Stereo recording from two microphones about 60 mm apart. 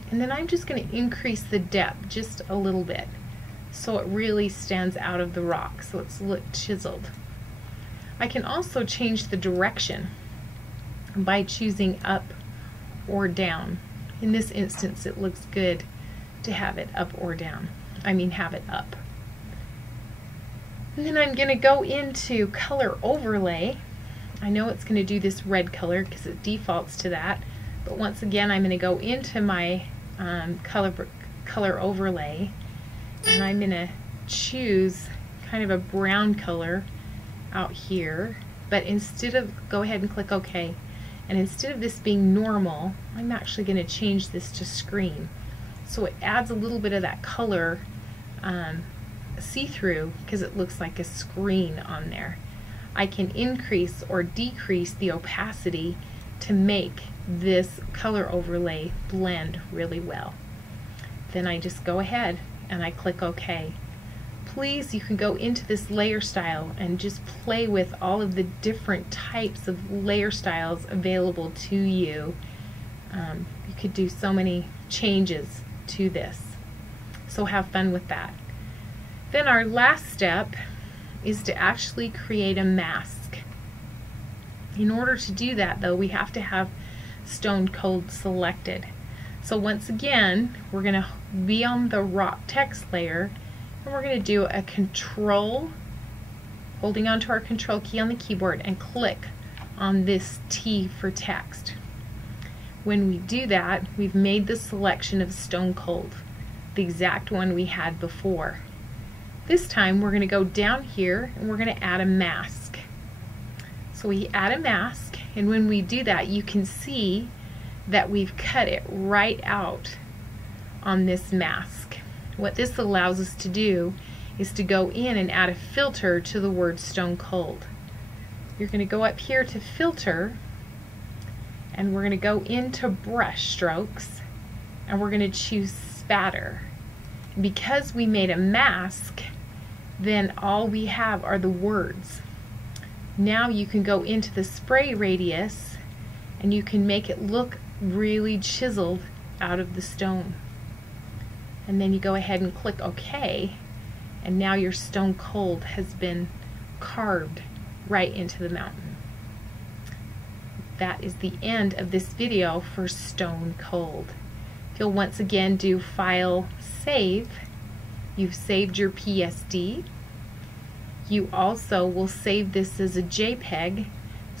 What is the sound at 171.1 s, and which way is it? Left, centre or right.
A woman's voice, centre.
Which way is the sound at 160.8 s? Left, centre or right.
Centre.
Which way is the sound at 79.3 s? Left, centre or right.
Centre.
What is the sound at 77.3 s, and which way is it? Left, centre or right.
A woman's voice, centre.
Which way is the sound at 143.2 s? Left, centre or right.
Centre.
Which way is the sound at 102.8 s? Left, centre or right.
Centre.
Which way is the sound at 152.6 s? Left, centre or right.
Centre.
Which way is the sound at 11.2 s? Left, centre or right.
Centre.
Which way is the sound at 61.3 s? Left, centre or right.
Centre.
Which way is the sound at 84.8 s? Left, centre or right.
Centre.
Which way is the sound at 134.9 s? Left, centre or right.
Centre.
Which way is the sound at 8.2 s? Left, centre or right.
Centre.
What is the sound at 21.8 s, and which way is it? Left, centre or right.
A woman's voice, centre.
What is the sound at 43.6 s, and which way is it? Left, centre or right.
A woman's voice, centre.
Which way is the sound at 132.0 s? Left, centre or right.
Centre.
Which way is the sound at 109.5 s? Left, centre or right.
Centre.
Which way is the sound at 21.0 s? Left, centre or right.
Centre.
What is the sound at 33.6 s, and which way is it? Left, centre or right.
A woman's voice, centre.